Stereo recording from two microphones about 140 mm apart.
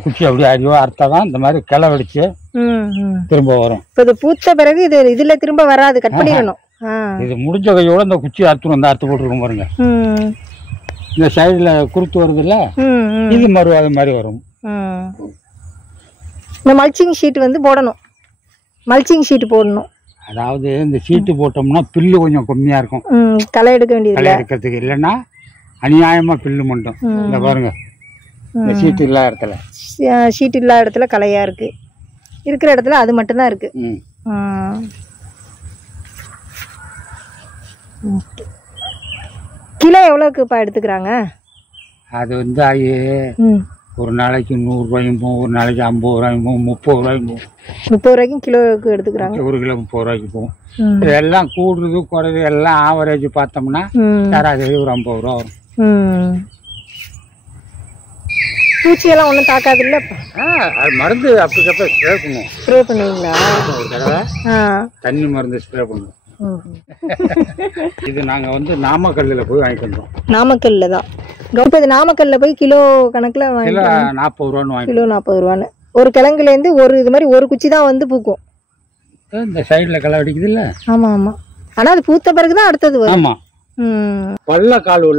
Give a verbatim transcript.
குச்சி அப்படியே அறிவா அறுத்தாதான் இந்த மாதிரி கிளை வெடிச்சு திரும்ப வரும். இப்போ இது பூத்த பிறகு இது இதுல திரும்ப வராது, கட் பண்ணிடணும். இது முடிஞ்ச கையோட இந்த குச்சி அறுத்து வந்து அறுத்து போட்டுருக்கோம் பாருங்க. இந்த சைடுல குறுத்து வருது இல்ல, இது மறு அது மாதிரி வரும். இந்த மல்ச்சிங் ஷீட் வந்து போடணும், மல்ச்சிங் ஷீட் போடணும். அதாவது இந்த ஷீட்டு போட்டோம்னா பில்லு கொஞ்சம் கம்மியா இருக்கும், களை எடுக்க வேண்டியது, களை எடுக்கிறதுக்கு. இல்லைன்னா அநியாயமா பில்லு மட்டும். இந்த பாருங்க, இந்த ஷீட் இல்லாத இடத்துல ஷீட் இல்லாத இடத்துல களையா இருக்கு, இருக்கிற இடத்துல அது மட்டும்தான் இருக்கு. கிலோ எவ்வளோக்குப்பா எடுத்துக்கிறாங்க? அது வந்து ஆகி ஒரு நாளைக்கு நூறு ரூபாயும் போகும், ஒரு நாளைக்கு ஐம்பது ரூபாயும் போகும், முப்பது ரூபாயும் போகும். முப்பது ரூபாய்க்கும் கிலோவுக்கு எடுத்துக்கிறாங்க. ஒரு கிலோ முப்பது ரூபாய்க்கு போகும். இதெல்லாம் கூடுறது குறைது எல்லாம் ஆவரேஜ் பார்த்தோம்னா சராசரி ஒரு ஐம்பது ரூபா வரும். பூச்சியெல்லாம் ஒன்றும் தாக்காது இல்லை? அது மருந்து அப்பக்கப்ப ஸ்ப்ரே பண்ணுவோம். ஸ்ப்ரே பண்ணுவீங்களா? ஒரு தடவை தண்ணி மருந்து ஸ்ப்ரே பண்ணுவோம். இது நாங்க வந்து நாமக்கல்ல போய் வாங்கிட்டு வந்தோம். நாமக்கல்ல தான். இப்போ இது நாமக்கல்ல போய் கிலோ கணக்குல கிலோ நாற்பது ரூபான்னு வாங்கி, கிலோ நாற்பது ரூபான்னு. ஒரு கிழங்குல இருந்து ஒரு இது மாதிரி ஒரு குச்சி தான் வந்து பூக்கும். இந்த சைடுல களை வெடிக்குது இல்ல? ஆமா ஆமா. ஆனா அது பூத்த பிறகுதான் அடுத்தது வரும். ஆமா. பள்ள கால்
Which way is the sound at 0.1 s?
10° left (ahead or behind).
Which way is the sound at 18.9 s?
20° left (ahead or behind).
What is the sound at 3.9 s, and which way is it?
Speech, centre (ahead or behind).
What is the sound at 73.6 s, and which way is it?
Speech, 15° left (ahead or behind).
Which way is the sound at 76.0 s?
20° left (ahead or behind).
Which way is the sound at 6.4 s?
5° left (ahead or behind).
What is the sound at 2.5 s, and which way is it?
Speech, 5° left (ahead or behind).